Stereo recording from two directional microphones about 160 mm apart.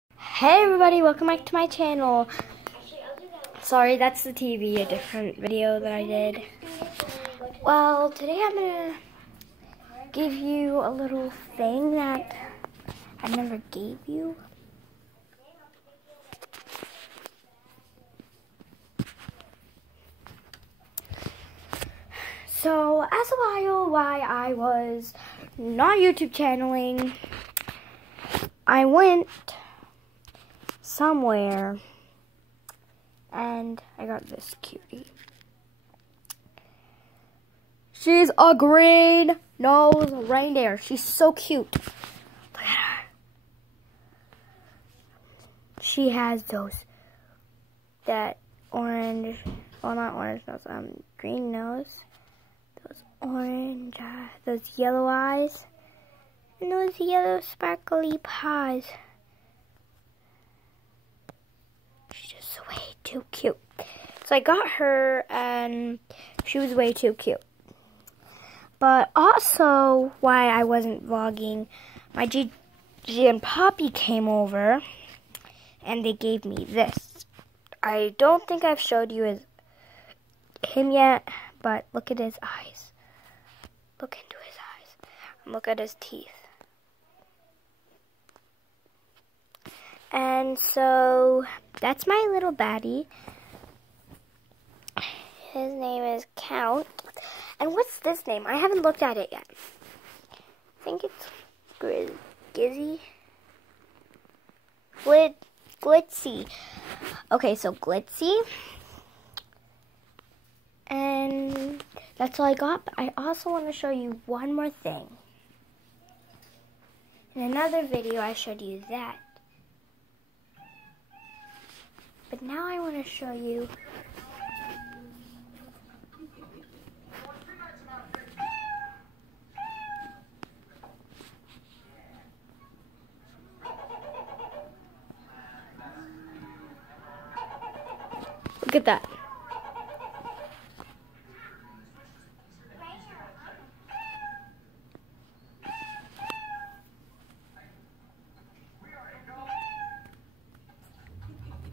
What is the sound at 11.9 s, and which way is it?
A child's voice, 25° left (ahead or behind).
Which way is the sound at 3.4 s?
5° right (ahead or behind).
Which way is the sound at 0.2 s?
Centre (ahead or behind).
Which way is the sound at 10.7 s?
15° right (ahead or behind).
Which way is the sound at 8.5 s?
15° right (ahead or behind).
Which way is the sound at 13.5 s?
Centre (ahead or behind).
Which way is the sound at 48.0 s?
15° left (ahead or behind).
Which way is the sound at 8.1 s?
5° right (ahead or behind).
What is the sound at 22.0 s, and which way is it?
A woman's voice, 10° left (ahead or behind).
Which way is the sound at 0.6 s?
5° right (ahead or behind).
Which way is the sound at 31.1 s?
15° left (ahead or behind).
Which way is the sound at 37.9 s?
10° left (ahead or behind).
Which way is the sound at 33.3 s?
Centre (ahead or behind).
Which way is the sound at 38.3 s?
30° left (ahead or behind).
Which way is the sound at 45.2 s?
20° left (ahead or behind).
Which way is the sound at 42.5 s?
10° left (ahead or behind).